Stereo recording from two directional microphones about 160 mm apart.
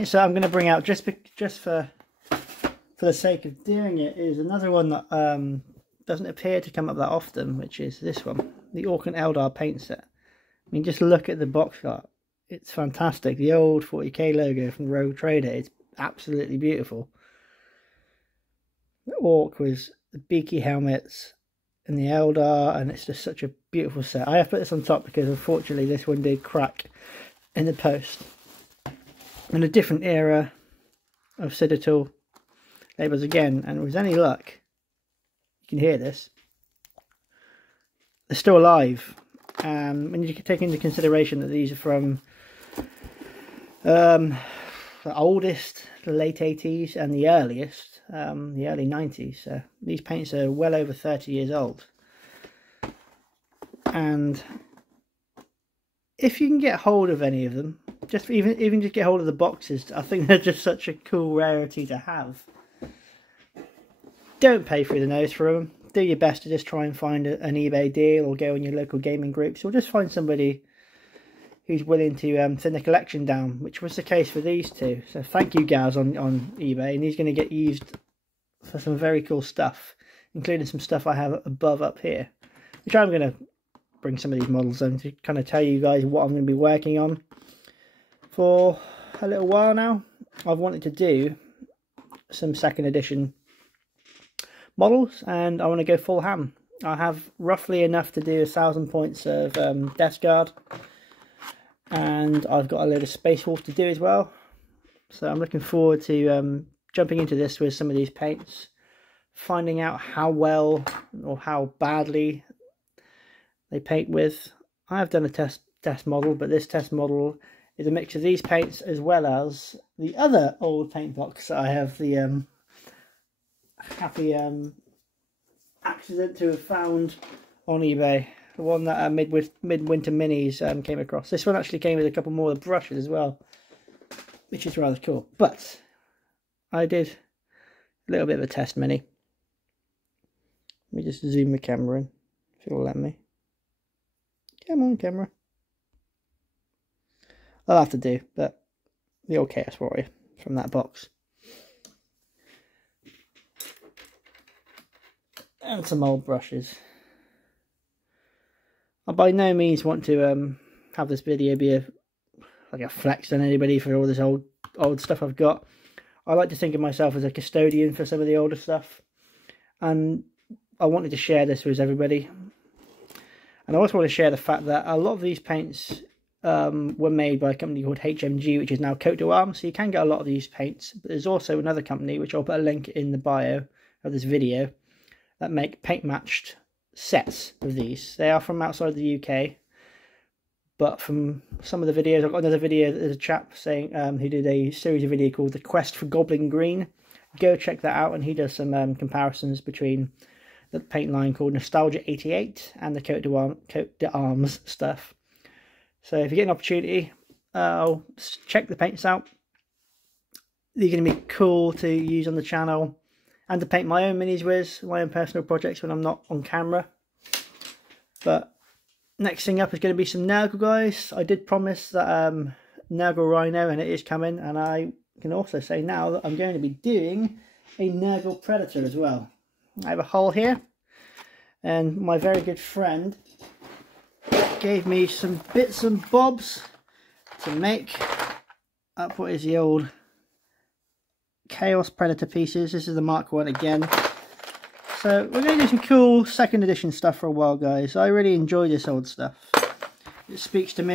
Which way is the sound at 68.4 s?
10° right (ahead or behind).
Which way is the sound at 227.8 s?
45° right (ahead or behind).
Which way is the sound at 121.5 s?
Centre (ahead or behind).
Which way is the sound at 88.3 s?
30° right (ahead or behind).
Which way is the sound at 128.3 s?
Centre (ahead or behind).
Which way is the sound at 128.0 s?
15° left (ahead or behind).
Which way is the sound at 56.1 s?
Centre (ahead or behind).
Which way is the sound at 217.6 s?
20° right (ahead or behind).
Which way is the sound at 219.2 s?
Centre (ahead or behind).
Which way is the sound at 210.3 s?
Centre (ahead or behind).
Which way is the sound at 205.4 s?
Centre (ahead or behind).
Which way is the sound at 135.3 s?
5° left (ahead or behind).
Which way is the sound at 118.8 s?
15° left (ahead or behind).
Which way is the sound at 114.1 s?
Centre (ahead or behind).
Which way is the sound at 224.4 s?
10° right (ahead or behind).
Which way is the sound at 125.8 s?
90° left.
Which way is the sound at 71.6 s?
5° right (ahead or behind).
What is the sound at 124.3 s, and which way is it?
Speech, 90° left.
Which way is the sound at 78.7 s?
10° left (ahead or behind).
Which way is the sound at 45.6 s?
5° left (ahead or behind).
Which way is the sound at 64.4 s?
5° right (ahead or behind).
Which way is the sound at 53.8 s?
Centre (ahead or behind).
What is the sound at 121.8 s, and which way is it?
Speech, 15° right (ahead or behind).